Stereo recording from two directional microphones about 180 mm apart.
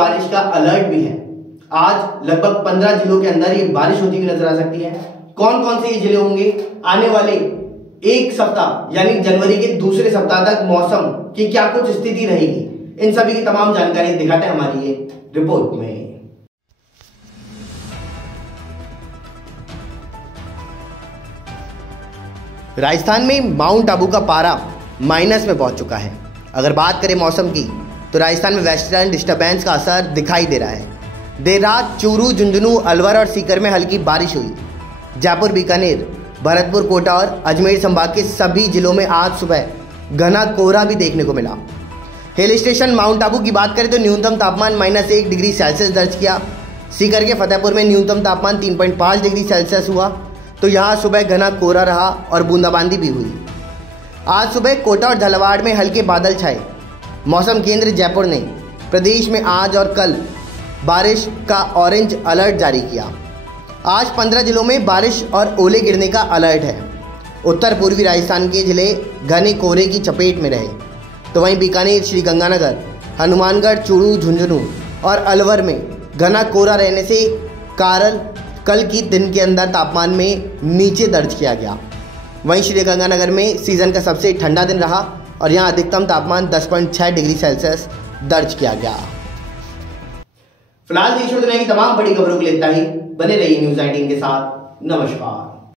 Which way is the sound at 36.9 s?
10° right (ahead or behind).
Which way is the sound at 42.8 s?
10° right (ahead or behind).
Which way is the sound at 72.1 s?
15° right (ahead or behind).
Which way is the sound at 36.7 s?
15° left (ahead or behind).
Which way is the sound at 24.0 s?
5° right (ahead or behind).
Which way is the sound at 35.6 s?
10° right (ahead or behind).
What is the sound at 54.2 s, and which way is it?
Speech, 15° right (ahead or behind).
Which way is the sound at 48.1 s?
15° right (ahead or behind).